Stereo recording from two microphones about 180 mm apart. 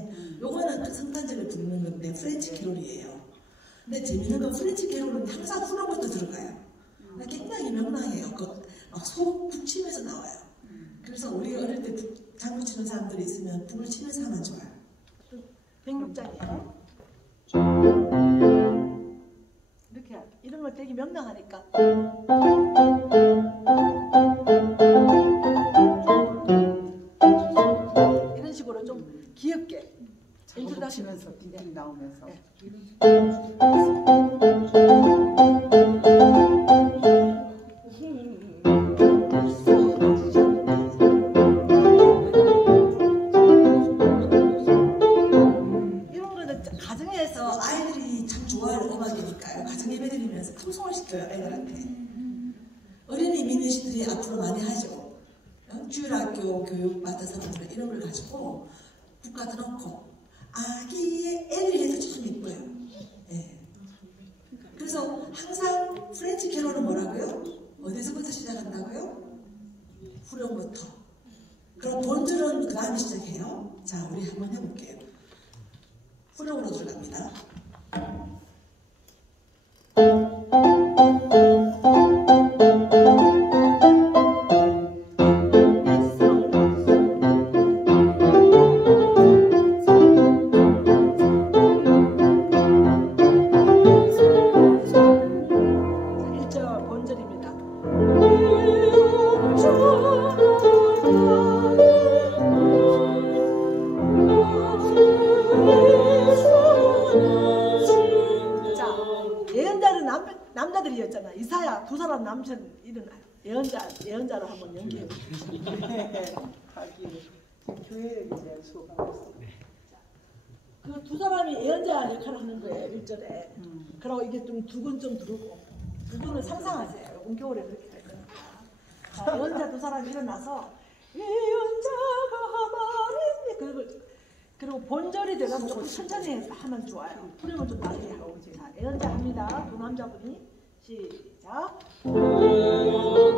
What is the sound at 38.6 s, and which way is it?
Music, 20° left (ahead or behind).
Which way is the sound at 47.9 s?
70° left (ahead or behind).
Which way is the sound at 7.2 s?
70° left (ahead or behind).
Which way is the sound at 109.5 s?
Centre (ahead or behind).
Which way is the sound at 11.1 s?
70° left (ahead or behind).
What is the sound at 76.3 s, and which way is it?
A woman's voice, 70° left (ahead or behind).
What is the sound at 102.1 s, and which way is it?
Music, 20° left (ahead or behind).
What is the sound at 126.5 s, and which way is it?
Speech, 10° left (ahead or behind).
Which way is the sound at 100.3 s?
20° left (ahead or behind).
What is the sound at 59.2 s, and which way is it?
A woman's voice, 70° left (ahead or behind).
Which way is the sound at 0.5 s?
70° left (ahead or behind).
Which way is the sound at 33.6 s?
20° left (ahead or behind).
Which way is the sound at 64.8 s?
70° left (ahead or behind).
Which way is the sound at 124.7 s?
5° left (ahead or behind).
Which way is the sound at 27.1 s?
20° left (ahead or behind).